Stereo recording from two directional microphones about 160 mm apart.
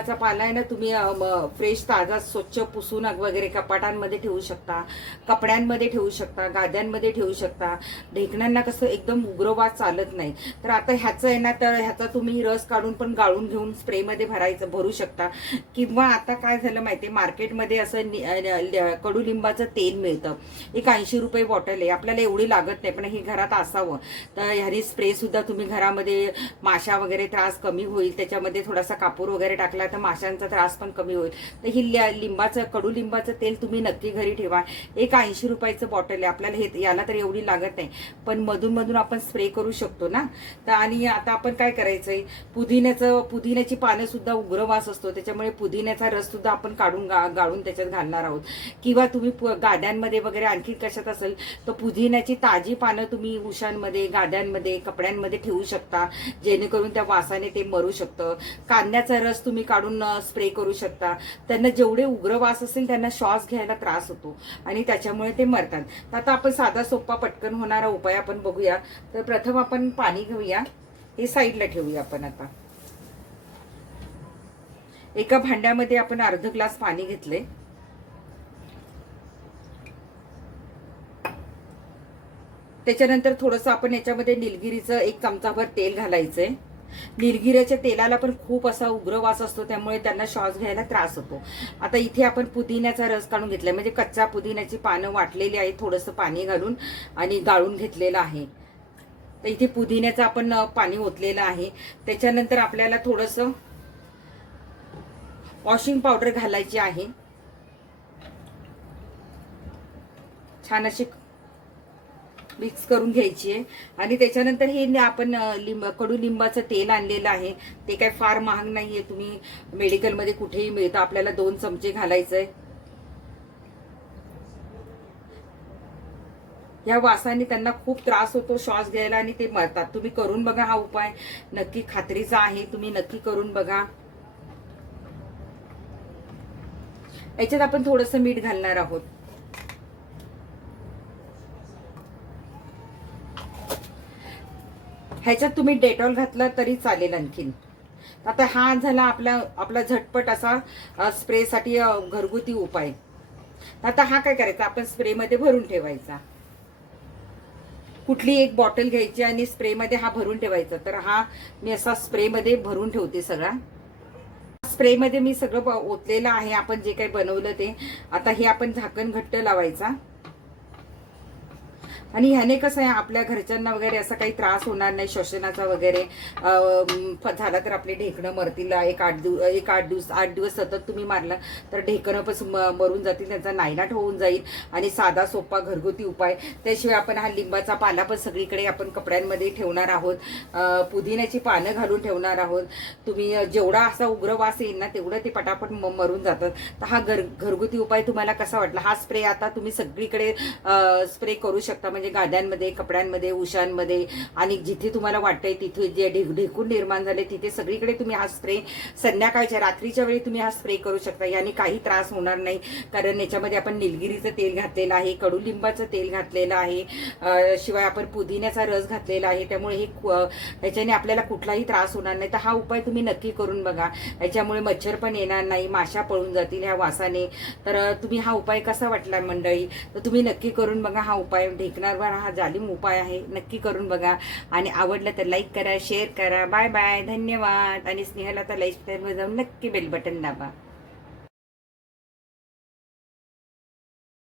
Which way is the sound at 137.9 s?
35° right (ahead or behind).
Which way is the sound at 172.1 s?
30° right (ahead or behind).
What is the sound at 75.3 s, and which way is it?
A woman's voice, 40° right (ahead or behind).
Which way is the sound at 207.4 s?
25° right (ahead or behind).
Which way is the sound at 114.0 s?
45° right (ahead or behind).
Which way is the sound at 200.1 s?
30° right (ahead or behind).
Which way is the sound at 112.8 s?
35° right (ahead or behind).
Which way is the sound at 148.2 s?
30° right (ahead or behind).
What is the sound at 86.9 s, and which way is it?
A woman's voice, 45° right (ahead or behind).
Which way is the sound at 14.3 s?
40° right (ahead or behind).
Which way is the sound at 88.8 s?
35° right (ahead or behind).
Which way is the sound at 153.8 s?
35° right (ahead or behind).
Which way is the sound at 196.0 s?
35° right (ahead or behind).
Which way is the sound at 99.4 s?
40° right (ahead or behind).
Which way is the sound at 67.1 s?
30° right (ahead or behind).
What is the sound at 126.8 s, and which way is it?
A woman's voice, 35° right (ahead or behind).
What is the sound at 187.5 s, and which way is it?
A man's voice, 30° right (ahead or behind).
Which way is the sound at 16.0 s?
50° right (ahead or behind).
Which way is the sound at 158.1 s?
50° right (ahead or behind).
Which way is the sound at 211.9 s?
40° right (ahead or behind).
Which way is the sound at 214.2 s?
40° right (ahead or behind).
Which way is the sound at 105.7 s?
35° right (ahead or behind).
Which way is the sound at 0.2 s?
30° right (ahead or behind).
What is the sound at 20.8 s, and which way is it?
A woman's voice, 35° right (ahead or behind).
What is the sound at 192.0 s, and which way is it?
A man's voice, 30° right (ahead or behind).